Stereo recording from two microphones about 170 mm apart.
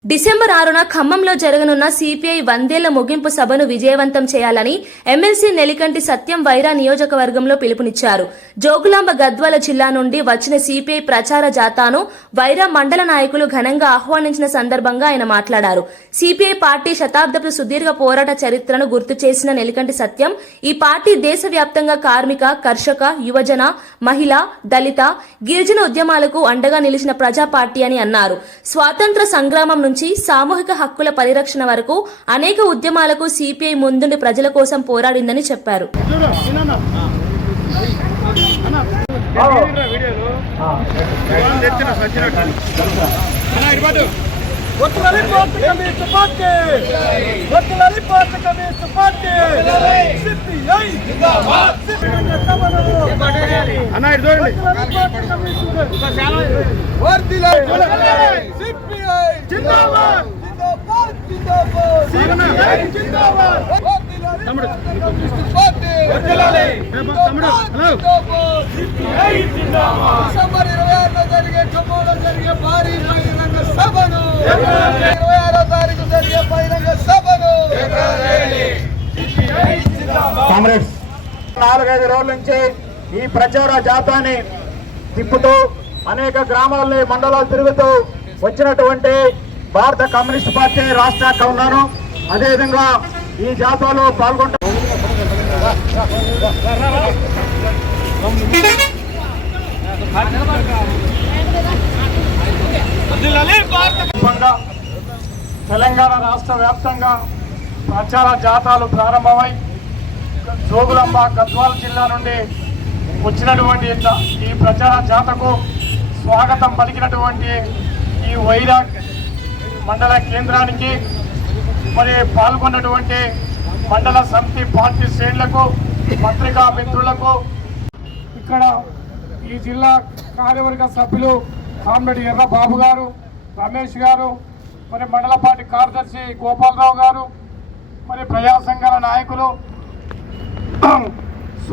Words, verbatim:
December ఆరున ఖమ్మంలో జరగనున్న సిపిఐ వందేళ్ల ముగింపు సభను విజయవంతం చేయాలని ఎమ్మెల్సీ నెలికంటి సత్యం వైరా నియోజకవర్గంలో పిలుపునిచ్చారు. జోగులాంబ గద్వాల జిల్లా నుండి వచ్చిన సిపిఐ ప్రచార జాతాను వైరా మండల నాయకులు ఘనంగా ఆహ్వానించిన సందర్భంగా ఆయన మాట్లాడారు. సిపిఐ పార్టీ శతాబ్దపు సుదీర్ఘ పోరాట చరిత్రను గుర్తు చేసిన నెలికంటి సత్యం ఈ పార్టీ దేశవ్యాప్తంగా కార్మిక, కర్షక, యువజన, మహిళ, దళిత, గిరిజన ఉద్యమాలకు అండగా నిలిచిన ప్రజా పార్టీ అని అన్నారు. స్వాతంత్ర సంగ్రామం నుంచి సామూహిక హక్కుల పరిరక్షణ వరకు అనేక ఉద్యమాలకు సిపిఐ ముందుండి ప్రజల కోసం పోరాడిందని చెప్పారు. డిసెంబర్ ఇరవై ఆరులో జరిగే ఖమ్మంలో జరిగే భారీ బహిరంగ సభను ఇరవై ఆరో తారీఖు జరిగే బహిరంగ సభను కామ్రేడ్స్ నాలుగైదు రోజుల నుంచి ఈ ప్రచార జాతాన్ని తిప్పుతూ అనేక గ్రామాల్లో మండలాలు తిరుగుతూ వచ్చినటువంటి భారత కమ్యూనిస్ట్ పార్టీ రాష్ట్ర శాఖ ఉన్నాను. అదేవిధంగా ఈ జాతాలో పాల్గొంటారు. తెలంగాణ రాష్ట్ర వ్యాప్తంగా ప్రచార జాతాలు ప్రారంభమై జోగులాంబ గద్వాల జిల్లా నుండి వచ్చినటువంటి ఈ ప్రచార జాతకు స్వాగతం పలికినటువంటి ఈ వైరా మండల కేంద్రానికి మరి పాల్గొన్నటువంటి మండల సమితి పార్టీ శ్రేణులకు, పత్రికా మిత్రులకు, ఇక్కడ ఈ జిల్లా కార్యవర్గ సభ్యులు కామ్రెడ్డి ఎర్ర బాబు గారు, రమేష్ గారు, మరి మండల పార్టీ కార్యదర్శి గోపాలరావు గారు, మరి ప్రజా సంఘాల నాయకులు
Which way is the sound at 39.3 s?
50° right (ahead or behind).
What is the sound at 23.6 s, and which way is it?
A woman's voice, 15° right (ahead or behind).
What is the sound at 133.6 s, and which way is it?
A man's voice, 60° right (ahead or behind).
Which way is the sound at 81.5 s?
65° right (ahead or behind).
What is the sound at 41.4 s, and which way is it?
Speech, 75° right (ahead or behind).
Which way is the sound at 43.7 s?
30° right (ahead or behind).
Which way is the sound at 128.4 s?
50° right (ahead or behind).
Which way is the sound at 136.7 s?
20° right (ahead or behind).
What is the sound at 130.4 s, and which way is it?
A man's voice, 85° right.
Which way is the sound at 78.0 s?
15° right (ahead or behind).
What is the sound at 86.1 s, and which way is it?
A man's voice, 35° right (ahead or behind).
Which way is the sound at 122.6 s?
30° right (ahead or behind).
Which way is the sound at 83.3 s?
60° right (ahead or behind).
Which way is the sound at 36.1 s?
90° right.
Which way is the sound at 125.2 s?
25° right (ahead or behind).